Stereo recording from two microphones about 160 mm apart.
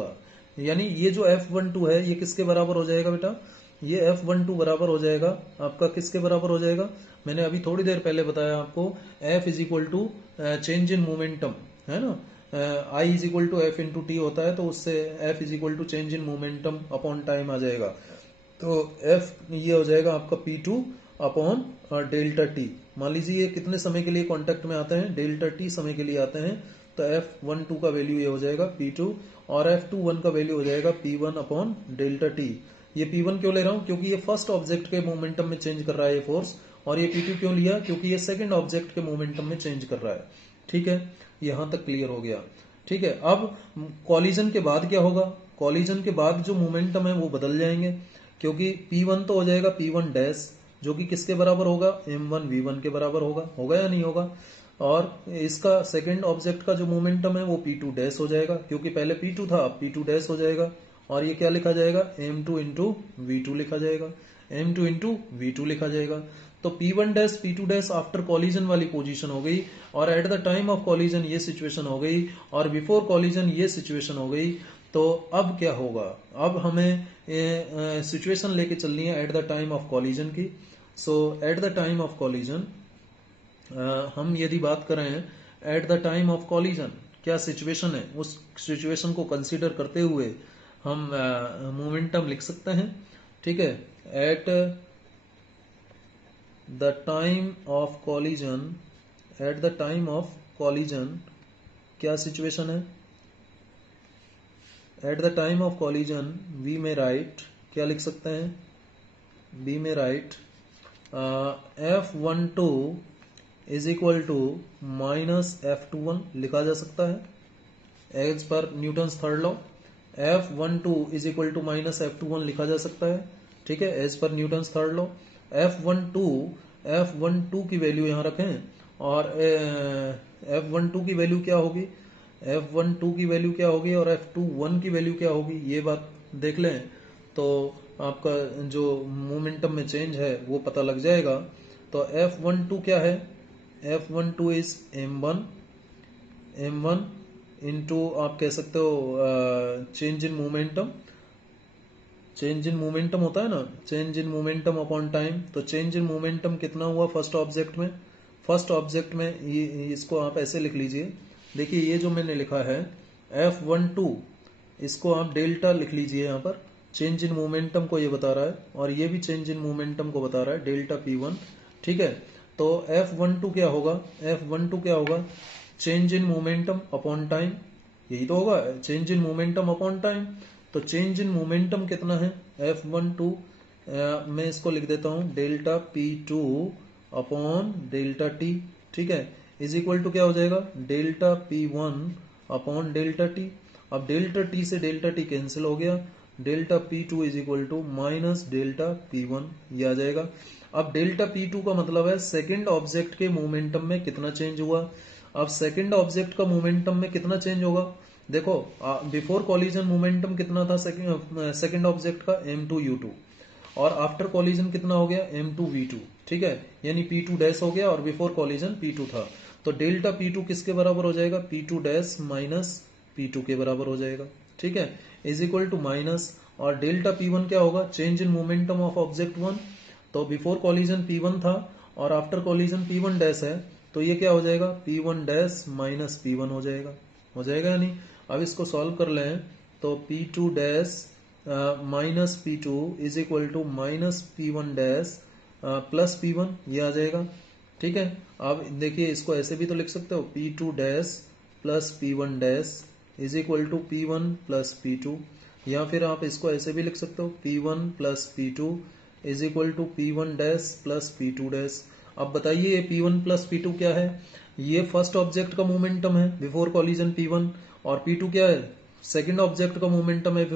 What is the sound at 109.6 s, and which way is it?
A man's voice, 20° right (ahead or behind).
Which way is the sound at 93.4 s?
20° right (ahead or behind).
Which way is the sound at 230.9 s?
15° right (ahead or behind).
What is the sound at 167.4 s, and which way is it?
A man's voice, 15° right (ahead or behind).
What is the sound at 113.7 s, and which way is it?
Speech, 20° right (ahead or behind).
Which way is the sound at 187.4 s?
20° right (ahead or behind).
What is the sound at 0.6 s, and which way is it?
A man's voice, 15° right (ahead or behind).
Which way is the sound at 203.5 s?
20° right (ahead or behind).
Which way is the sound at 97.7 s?
20° right (ahead or behind).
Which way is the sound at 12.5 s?
20° right (ahead or behind).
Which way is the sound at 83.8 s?
15° right (ahead or behind).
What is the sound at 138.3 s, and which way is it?
A man's voice, 15° right (ahead or behind).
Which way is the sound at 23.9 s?
20° right (ahead or behind).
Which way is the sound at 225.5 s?
15° right (ahead or behind).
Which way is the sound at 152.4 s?
10° right (ahead or behind).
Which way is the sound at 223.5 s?
15° right (ahead or behind).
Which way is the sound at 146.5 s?
20° right (ahead or behind).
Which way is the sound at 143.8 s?
20° right (ahead or behind).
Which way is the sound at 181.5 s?
20° right (ahead or behind).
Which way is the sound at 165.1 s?
15° right (ahead or behind).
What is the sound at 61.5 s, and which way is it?
Speech, 20° right (ahead or behind).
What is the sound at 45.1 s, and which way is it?
A man's voice, 20° right (ahead or behind).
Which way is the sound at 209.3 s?
20° right (ahead or behind).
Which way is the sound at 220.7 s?
20° right (ahead or behind).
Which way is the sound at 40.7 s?
15° right (ahead or behind).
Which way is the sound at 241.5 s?
15° right (ahead or behind).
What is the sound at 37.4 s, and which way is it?
A man's voice, 15° right (ahead or behind).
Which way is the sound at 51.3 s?
20° right (ahead or behind).